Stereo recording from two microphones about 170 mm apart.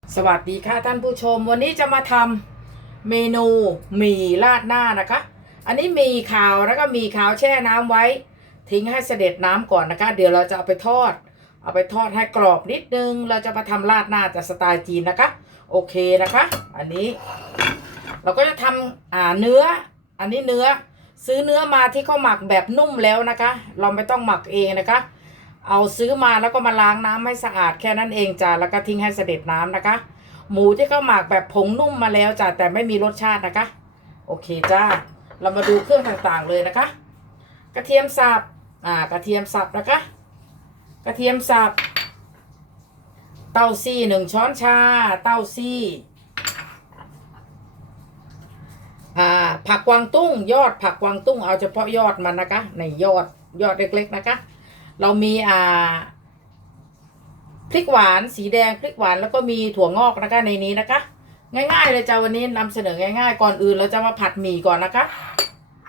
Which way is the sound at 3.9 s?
40° right (ahead or behind).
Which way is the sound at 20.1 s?
40° right (ahead or behind).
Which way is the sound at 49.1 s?
40° right (ahead or behind).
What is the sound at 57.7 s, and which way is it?
Speech, 40° right (ahead or behind).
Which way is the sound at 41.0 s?
35° right (ahead or behind).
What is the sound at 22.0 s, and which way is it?
A woman's voice, 40° right (ahead or behind).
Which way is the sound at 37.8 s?
45° right (ahead or behind).